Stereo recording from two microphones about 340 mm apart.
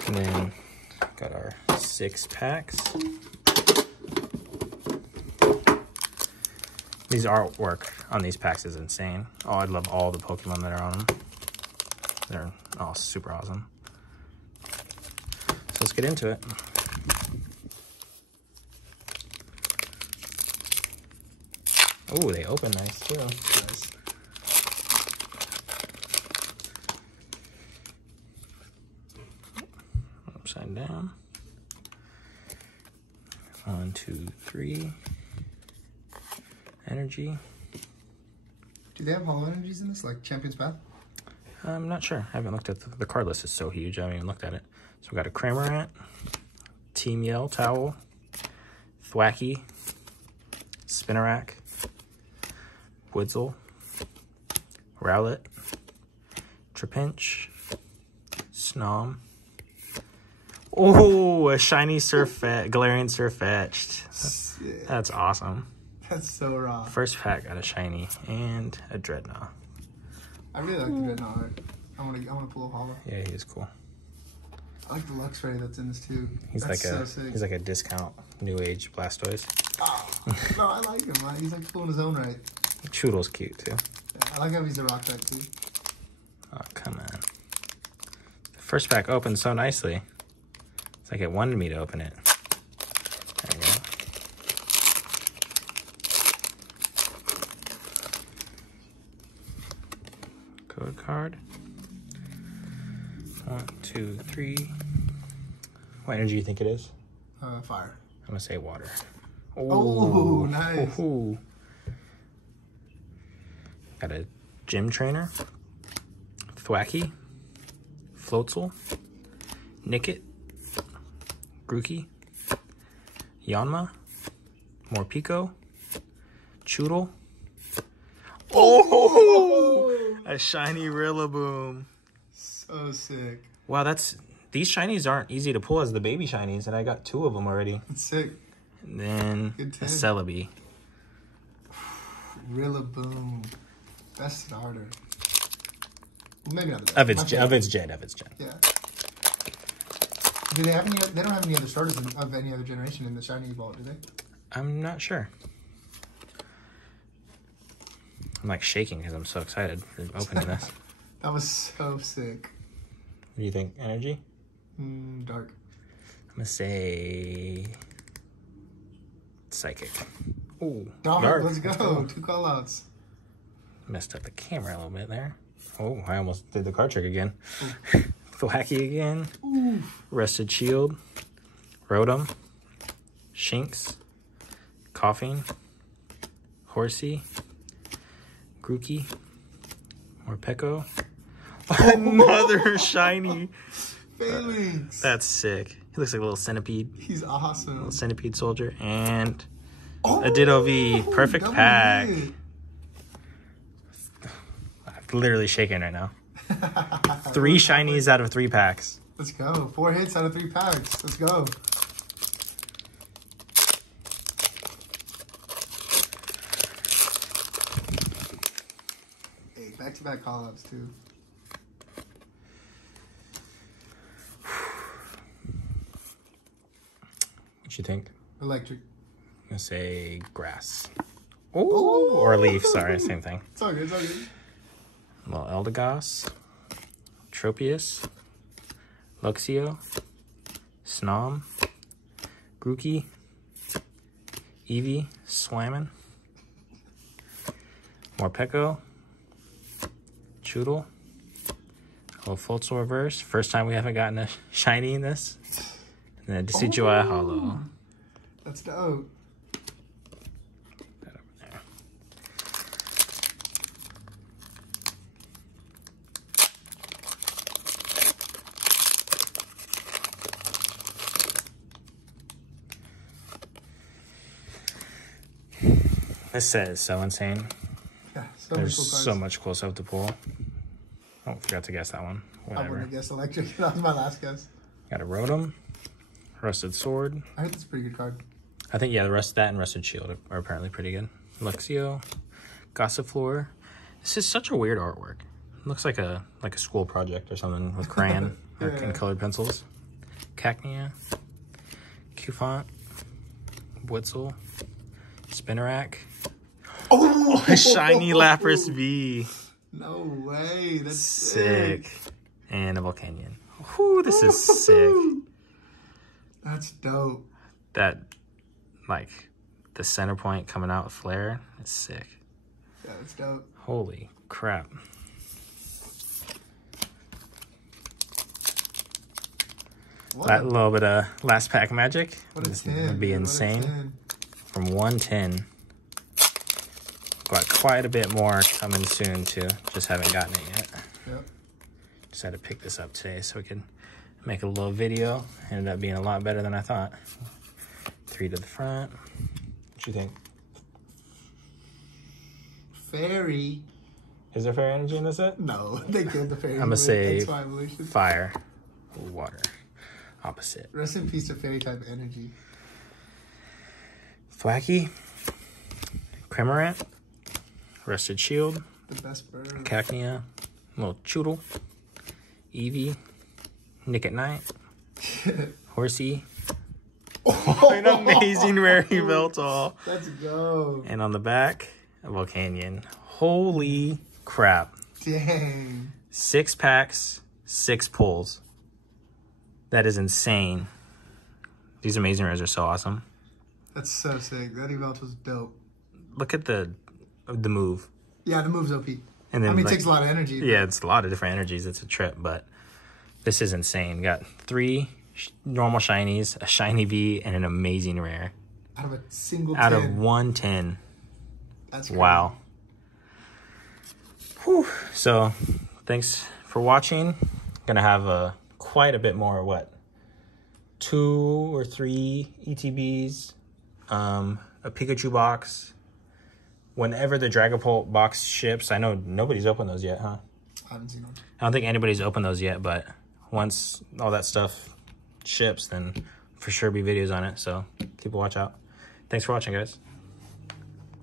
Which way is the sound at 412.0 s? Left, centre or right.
Centre.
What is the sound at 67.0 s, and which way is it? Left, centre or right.
Speech, centre.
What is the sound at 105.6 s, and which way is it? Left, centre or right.
Speech, centre.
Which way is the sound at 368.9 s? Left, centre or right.
Right.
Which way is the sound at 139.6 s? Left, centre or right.
Right.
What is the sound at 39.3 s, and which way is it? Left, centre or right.
Speech, right.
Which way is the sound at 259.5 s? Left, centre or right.
Centre.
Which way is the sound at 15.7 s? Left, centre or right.
Centre.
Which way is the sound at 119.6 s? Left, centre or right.
Centre.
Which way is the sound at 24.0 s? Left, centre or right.
Centre.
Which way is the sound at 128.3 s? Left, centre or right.
Right.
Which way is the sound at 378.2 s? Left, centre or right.
Centre.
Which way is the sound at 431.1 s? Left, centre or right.
Centre.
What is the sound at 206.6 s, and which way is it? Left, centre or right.
Speech, right.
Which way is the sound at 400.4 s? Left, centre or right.
Centre.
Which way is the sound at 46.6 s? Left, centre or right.
Centre.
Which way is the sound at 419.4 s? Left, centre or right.
Right.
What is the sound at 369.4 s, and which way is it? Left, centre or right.
Speech, centre.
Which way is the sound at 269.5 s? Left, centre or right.
Centre.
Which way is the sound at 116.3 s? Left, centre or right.
Centre.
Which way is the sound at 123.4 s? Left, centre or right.
Centre.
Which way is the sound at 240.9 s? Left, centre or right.
Centre.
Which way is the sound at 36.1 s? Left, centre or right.
Centre.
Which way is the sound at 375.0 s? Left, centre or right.
Right.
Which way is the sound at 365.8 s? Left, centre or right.
Centre.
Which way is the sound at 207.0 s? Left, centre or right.
Centre.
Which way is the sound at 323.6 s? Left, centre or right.
Centre.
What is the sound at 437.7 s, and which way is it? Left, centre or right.
Speech, centre.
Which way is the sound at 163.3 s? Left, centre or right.
Centre.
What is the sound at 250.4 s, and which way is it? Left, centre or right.
Speech, centre.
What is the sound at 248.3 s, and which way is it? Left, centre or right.
Speech, centre.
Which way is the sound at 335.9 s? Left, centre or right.
Centre.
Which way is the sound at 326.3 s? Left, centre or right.
Right.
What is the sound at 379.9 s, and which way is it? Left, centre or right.
Speech, right.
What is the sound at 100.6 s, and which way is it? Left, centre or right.
Computer keyboard, centre.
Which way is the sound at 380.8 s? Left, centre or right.
Centre.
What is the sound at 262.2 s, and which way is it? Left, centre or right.
Crumpling, centre.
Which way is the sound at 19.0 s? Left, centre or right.
Centre.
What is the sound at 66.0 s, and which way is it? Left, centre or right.
A woman's voice, right.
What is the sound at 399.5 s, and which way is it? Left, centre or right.
Speech, right.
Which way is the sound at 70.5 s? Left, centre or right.
Right.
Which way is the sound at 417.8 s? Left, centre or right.
Centre.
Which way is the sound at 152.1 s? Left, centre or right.
Right.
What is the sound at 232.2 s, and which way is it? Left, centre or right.
A man's voice, centre.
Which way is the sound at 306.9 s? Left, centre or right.
Right.